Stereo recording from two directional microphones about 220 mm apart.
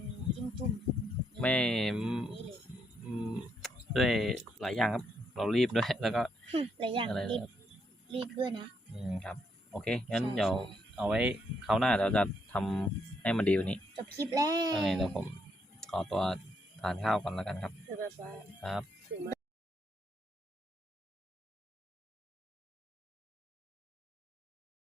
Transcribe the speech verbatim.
จิ้มจุ่มไม่ด้วยหลายอย่างครับเรารีบด้วยแล้วก็หลายอย่างรีบรีบด้วยนะอืมครับโอเคงั้นเดี๋ยวเอาไว้คราวหน้าเราจะทำให้มันดีกว่านี้จบคลิปแล้วเดี๋ยวผมขอตัวทานข้าวกันแล้วกันครับครับ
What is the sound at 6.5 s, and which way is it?
Speech, 25° right (ahead or behind).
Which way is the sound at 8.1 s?
25° right (ahead or behind).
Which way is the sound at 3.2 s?
Centre (ahead or behind).